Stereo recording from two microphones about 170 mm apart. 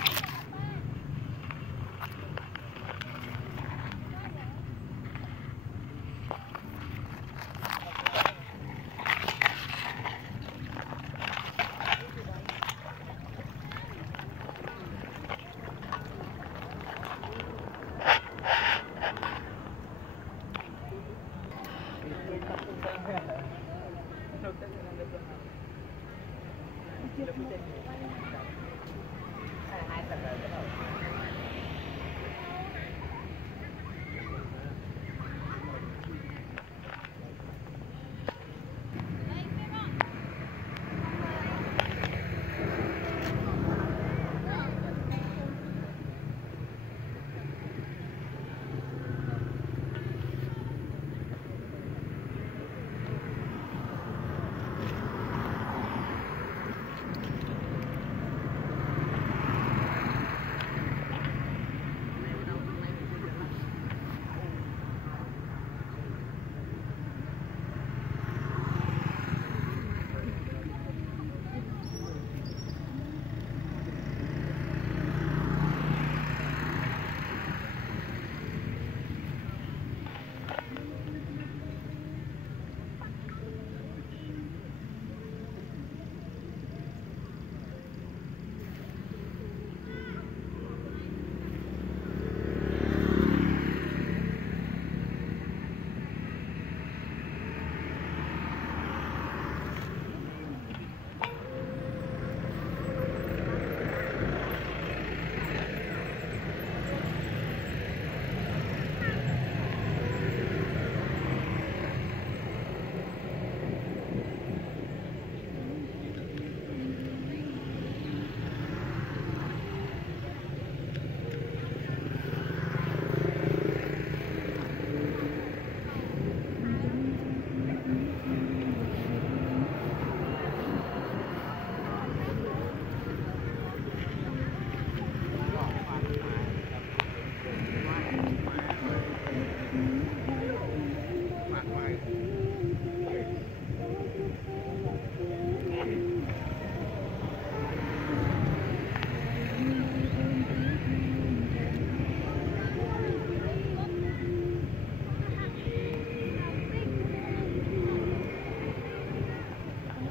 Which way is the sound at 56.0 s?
60° right (ahead or behind).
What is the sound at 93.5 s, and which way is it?
Vehicle, 60° right (ahead or behind).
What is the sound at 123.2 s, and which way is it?
Vehicle, 45° right (ahead or behind).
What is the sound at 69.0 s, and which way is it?
Vehicle, 60° right (ahead or behind).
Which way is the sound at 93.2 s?
40° right (ahead or behind).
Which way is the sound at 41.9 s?
70° right (ahead or behind).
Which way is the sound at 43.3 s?
35° right (ahead or behind).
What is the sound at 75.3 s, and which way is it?
Vehicle, 20° right (ahead or behind).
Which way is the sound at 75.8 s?
40° right (ahead or behind).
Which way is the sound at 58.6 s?
25° right (ahead or behind).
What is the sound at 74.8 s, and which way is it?
Vehicle, 5° right (ahead or behind).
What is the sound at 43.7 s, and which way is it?
Vehicle, 20° right (ahead or behind).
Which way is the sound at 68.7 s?
40° right (ahead or behind).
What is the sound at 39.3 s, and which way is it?
Vehicle, 35° right (ahead or behind).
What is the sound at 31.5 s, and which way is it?
Vehicle, 40° right (ahead or behind).